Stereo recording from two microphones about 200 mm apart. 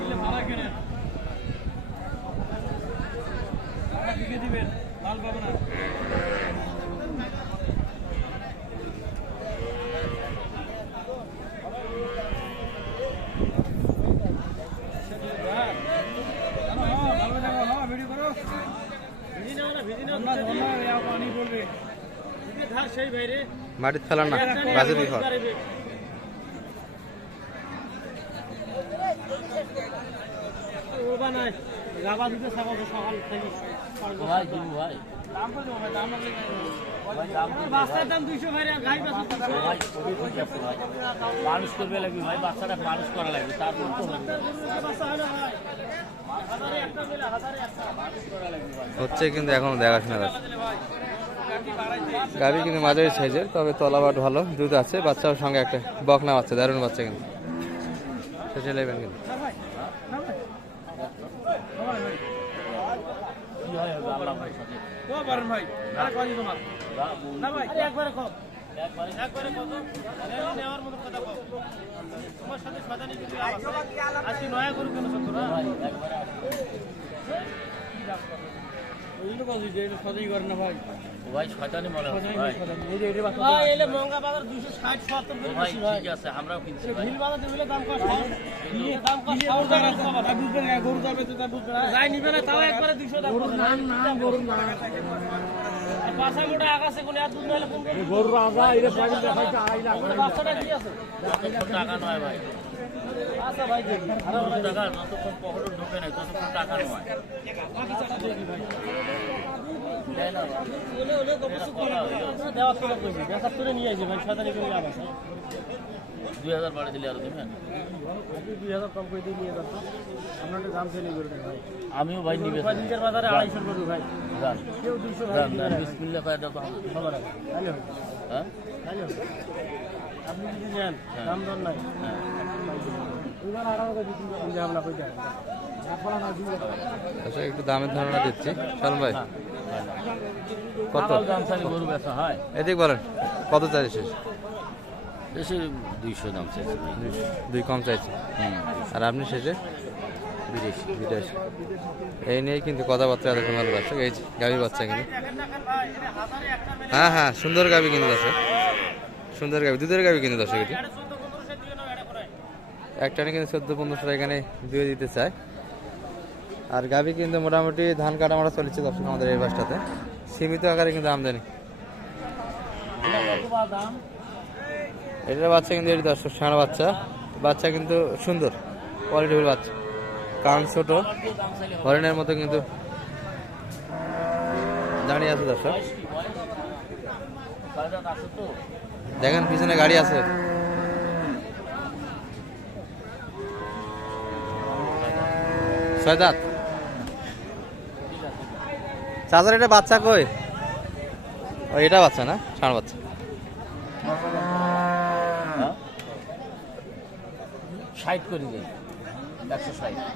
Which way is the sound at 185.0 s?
Centre (ahead or behind).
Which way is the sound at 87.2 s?
25° right (ahead or behind).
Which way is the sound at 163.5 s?
5° right (ahead or behind).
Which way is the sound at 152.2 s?
10° right (ahead or behind).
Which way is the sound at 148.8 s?
5° right (ahead or behind).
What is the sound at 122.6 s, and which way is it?
A man's voice, 10° right (ahead or behind).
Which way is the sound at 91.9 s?
55° right (ahead or behind).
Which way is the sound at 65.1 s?
Centre (ahead or behind).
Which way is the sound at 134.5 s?
15° right (ahead or behind).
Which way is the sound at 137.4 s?
5° right (ahead or behind).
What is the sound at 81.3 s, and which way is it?
Speech, centre (ahead or behind).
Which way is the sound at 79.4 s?
40° left (ahead or behind).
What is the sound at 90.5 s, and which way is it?
Speech, 35° left (ahead or behind).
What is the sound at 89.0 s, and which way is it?
Speech, 30° right (ahead or behind).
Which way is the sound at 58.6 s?
Centre (ahead or behind).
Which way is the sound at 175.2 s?
10° right (ahead or behind).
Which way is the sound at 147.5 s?
10° right (ahead or behind).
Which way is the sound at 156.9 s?
Centre (ahead or behind).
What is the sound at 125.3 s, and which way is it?
A man's voice, 10° left (ahead or behind).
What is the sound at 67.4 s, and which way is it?
Speech, 10° left (ahead or behind).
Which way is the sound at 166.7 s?
20° right (ahead or behind).